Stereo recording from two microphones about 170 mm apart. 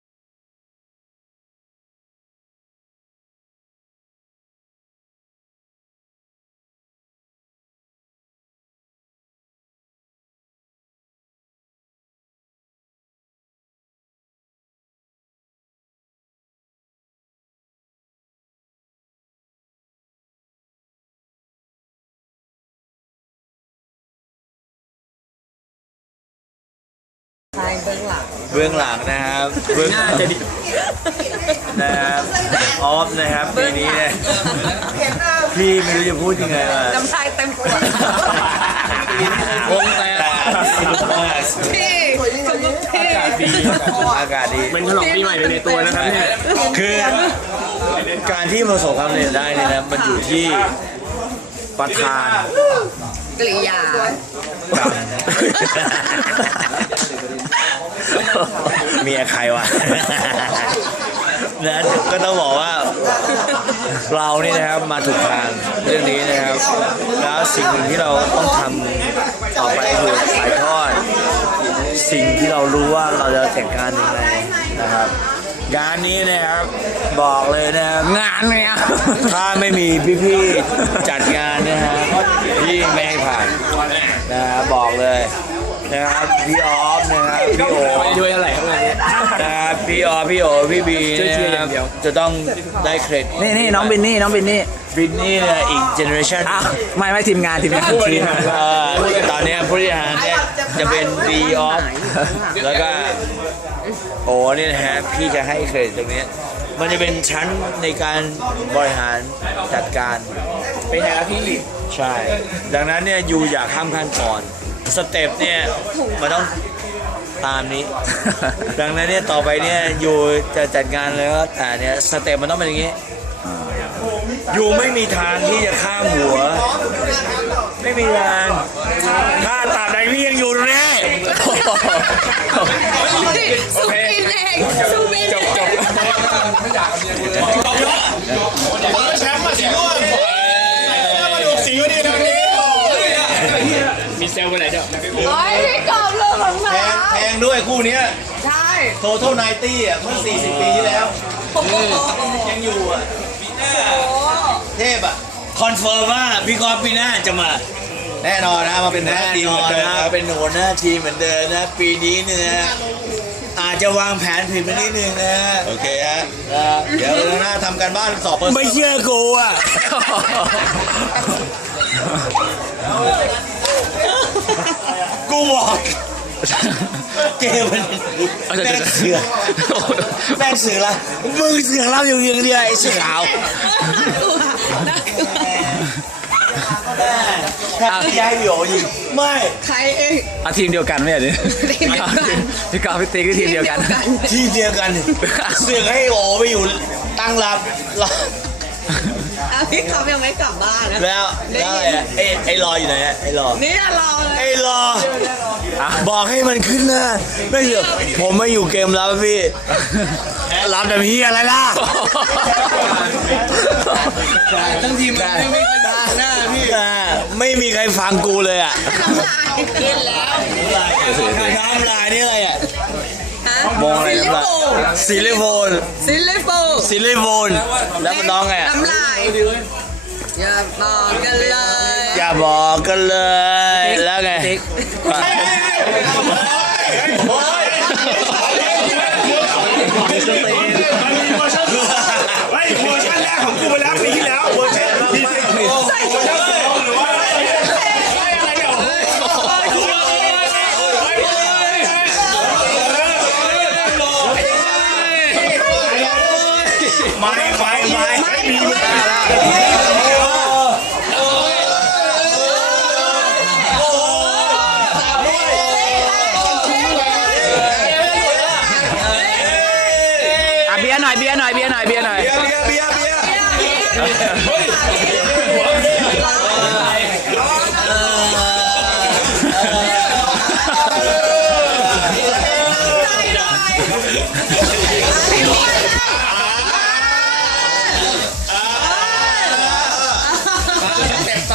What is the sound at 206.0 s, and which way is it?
Speech, 10° left (ahead or behind).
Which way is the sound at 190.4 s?
Centre (ahead or behind).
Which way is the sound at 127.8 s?
5° right (ahead or behind).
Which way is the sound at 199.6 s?
60° right (ahead or behind).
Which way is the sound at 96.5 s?
10° left (ahead or behind).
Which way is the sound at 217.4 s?
15° left (ahead or behind).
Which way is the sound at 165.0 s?
25° left (ahead or behind).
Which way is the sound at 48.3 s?
10° right (ahead or behind).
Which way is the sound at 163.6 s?
10° left (ahead or behind).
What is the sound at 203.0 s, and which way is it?
Speech, 15° right (ahead or behind).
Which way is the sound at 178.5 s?
5° left (ahead or behind).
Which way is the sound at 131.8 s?
60° right (ahead or behind).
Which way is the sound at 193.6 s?
60° right (ahead or behind).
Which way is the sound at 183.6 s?
60° right (ahead or behind).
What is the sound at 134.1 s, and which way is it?
Speech, 55° right (ahead or behind).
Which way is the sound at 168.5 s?
25° left (ahead or behind).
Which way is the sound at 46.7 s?
Centre (ahead or behind).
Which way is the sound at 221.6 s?
65° left (ahead or behind).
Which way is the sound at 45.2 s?
20° left (ahead or behind).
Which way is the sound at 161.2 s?
20° left (ahead or behind).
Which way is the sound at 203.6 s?
60° right (ahead or behind).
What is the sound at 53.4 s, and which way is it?
Speech, 55° right (ahead or behind).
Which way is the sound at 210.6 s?
10° left (ahead or behind).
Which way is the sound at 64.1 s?
5° left (ahead or behind).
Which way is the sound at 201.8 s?
5° left (ahead or behind).